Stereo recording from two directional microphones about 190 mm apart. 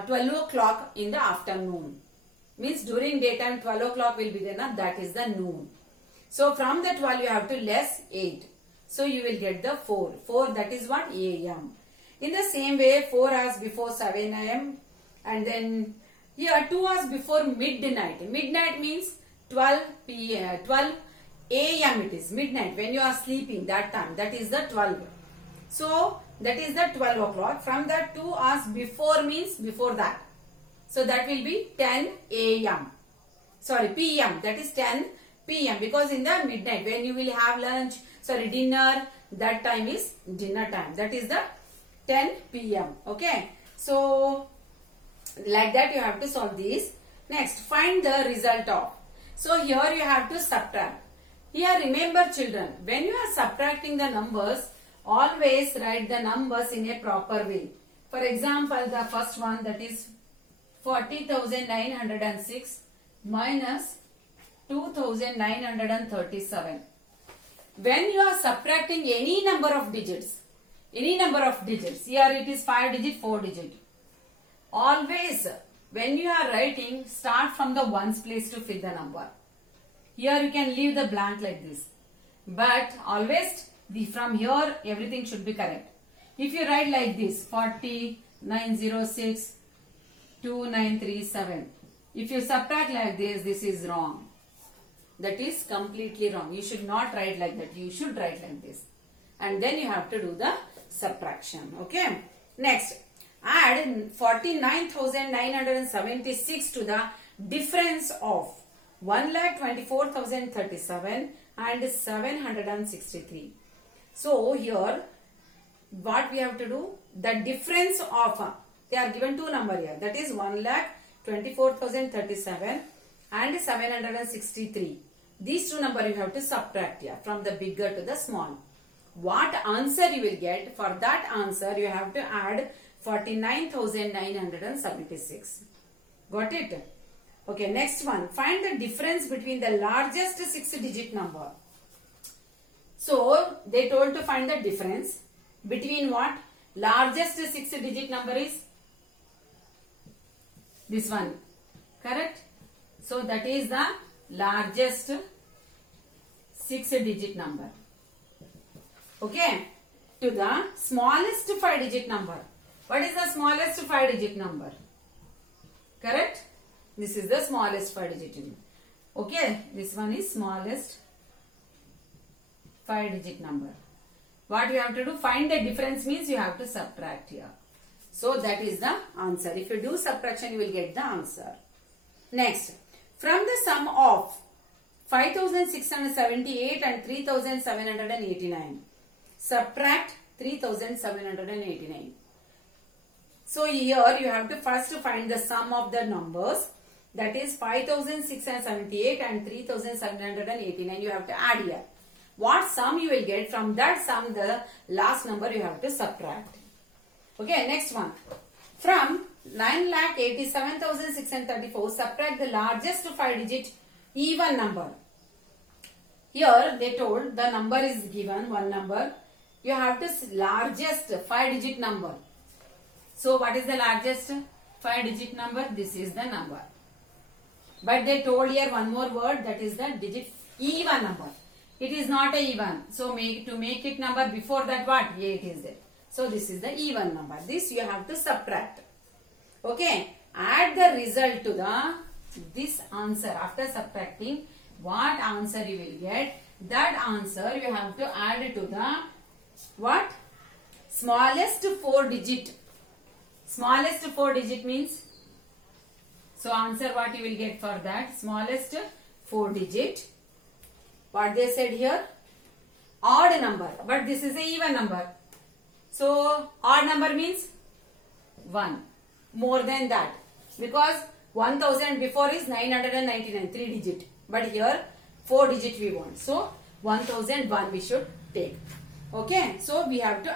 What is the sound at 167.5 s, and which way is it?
A woman's voice, 15° right (ahead or behind).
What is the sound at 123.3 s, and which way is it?
A woman's voice, 15° right (ahead or behind).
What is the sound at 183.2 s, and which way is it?
A woman's voice, 15° right (ahead or behind).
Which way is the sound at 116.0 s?
15° right (ahead or behind).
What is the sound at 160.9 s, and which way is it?
Speech, 15° right (ahead or behind).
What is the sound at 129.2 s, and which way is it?
A woman's voice, 15° right (ahead or behind).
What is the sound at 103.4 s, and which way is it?
A woman's voice, 15° right (ahead or behind).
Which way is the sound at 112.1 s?
10° right (ahead or behind).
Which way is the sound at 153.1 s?
10° right (ahead or behind).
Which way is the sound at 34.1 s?
15° right (ahead or behind).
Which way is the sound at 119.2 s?
15° right (ahead or behind).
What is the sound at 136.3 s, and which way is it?
A woman's voice, 15° right (ahead or behind).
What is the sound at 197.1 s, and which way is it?
A woman's voice, 15° right (ahead or behind).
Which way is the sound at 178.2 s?
15° right (ahead or behind).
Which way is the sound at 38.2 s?
15° right (ahead or behind).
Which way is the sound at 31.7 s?
15° right (ahead or behind).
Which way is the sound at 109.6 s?
15° right (ahead or behind).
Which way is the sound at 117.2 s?
15° right (ahead or behind).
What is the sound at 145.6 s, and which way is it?
Speech, 15° right (ahead or behind).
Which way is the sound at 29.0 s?
15° right (ahead or behind).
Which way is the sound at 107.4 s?
15° right (ahead or behind).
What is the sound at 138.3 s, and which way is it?
A woman's voice, 10° right (ahead or behind).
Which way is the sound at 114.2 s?
15° right (ahead or behind).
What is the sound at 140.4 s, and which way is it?
A woman's voice, 15° right (ahead or behind).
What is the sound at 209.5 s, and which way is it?
A woman's voice, 15° right (ahead or behind).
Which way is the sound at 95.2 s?
20° right (ahead or behind).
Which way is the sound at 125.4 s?
15° right (ahead or behind).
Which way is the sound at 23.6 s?
15° right (ahead or behind).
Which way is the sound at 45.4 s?
15° right (ahead or behind).